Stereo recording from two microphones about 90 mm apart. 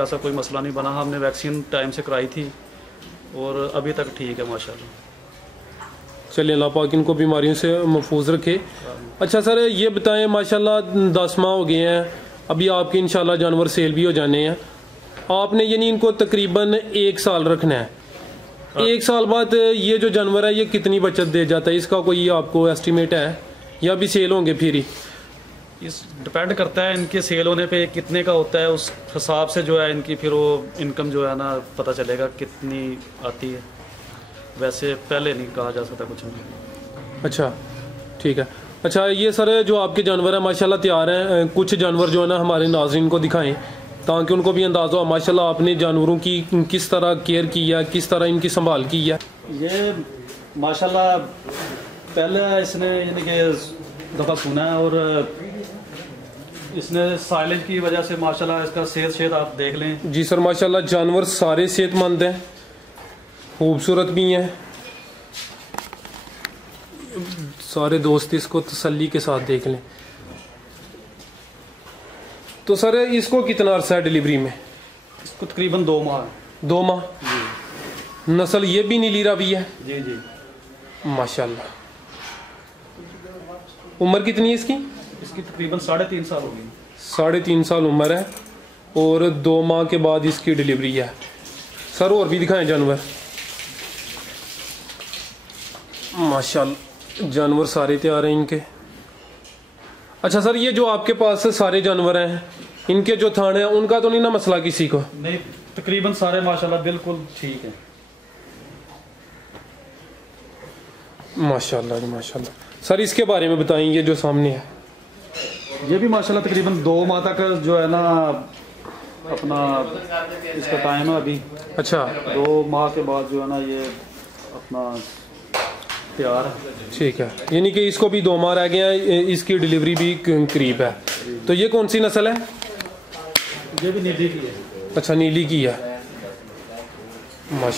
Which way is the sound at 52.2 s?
50° right (ahead or behind).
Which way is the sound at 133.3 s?
70° left (ahead or behind).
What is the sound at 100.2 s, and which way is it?
A man's voice, centre (ahead or behind).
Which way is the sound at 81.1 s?
Centre (ahead or behind).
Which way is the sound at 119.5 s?
25° right (ahead or behind).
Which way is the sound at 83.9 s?
5° right (ahead or behind).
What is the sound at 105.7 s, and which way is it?
Speech, 35° right (ahead or behind).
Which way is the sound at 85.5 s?
40° right (ahead or behind).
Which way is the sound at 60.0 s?
5° left (ahead or behind).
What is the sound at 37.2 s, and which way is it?
A man's voice, centre (ahead or behind).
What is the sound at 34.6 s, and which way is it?
Speech, 10° right (ahead or behind).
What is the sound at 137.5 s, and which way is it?
Speech, 5° right (ahead or behind).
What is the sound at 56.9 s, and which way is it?
Speech, 25° right (ahead or behind).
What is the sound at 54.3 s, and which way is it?
Speech, 60° right (ahead or behind).